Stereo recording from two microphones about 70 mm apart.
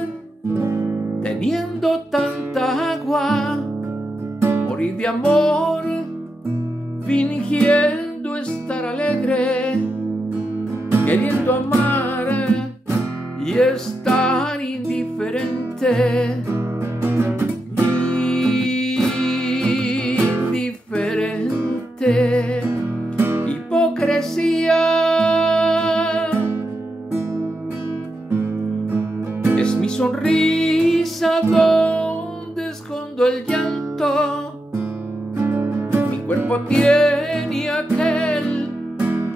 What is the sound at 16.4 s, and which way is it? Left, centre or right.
Music, right.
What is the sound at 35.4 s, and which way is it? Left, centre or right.
Music, right.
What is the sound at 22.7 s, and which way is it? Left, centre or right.
Music, right.